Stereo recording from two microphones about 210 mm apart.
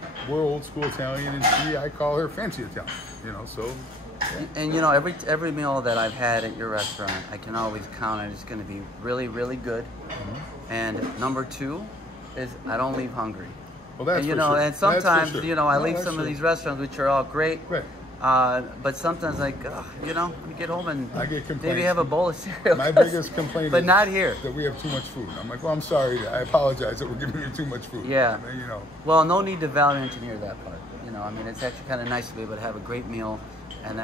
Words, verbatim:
we're old school Italian, and she, I call her fancy Italian, you know, so. Yeah. And, you know, every every meal that I've had at your restaurant, I can always count on it's going to be really, really good. Mm-hmm. And number two is I don't leave hungry. Well, that's and, you for know, sure. And sometimes, sure. you know, I no, leave some true. of these restaurants, which are all great. Right. Uh, but sometimes, like, uh, you know, we get home and I get maybe have a bowl of cereal. My biggest complaint but is not here. that we have too much food. I'm like, well, I'm sorry. I apologize that we're giving you too much food. Yeah. I mean, you know. Well, no need to value engineer that part. You know, I mean, it's actually kind of nice to be able to have a great meal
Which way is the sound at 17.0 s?
5° right (ahead or behind).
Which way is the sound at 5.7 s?
5° right (ahead or behind).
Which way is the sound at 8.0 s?
5° right (ahead or behind).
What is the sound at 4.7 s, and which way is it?
Speech, 20° right (ahead or behind).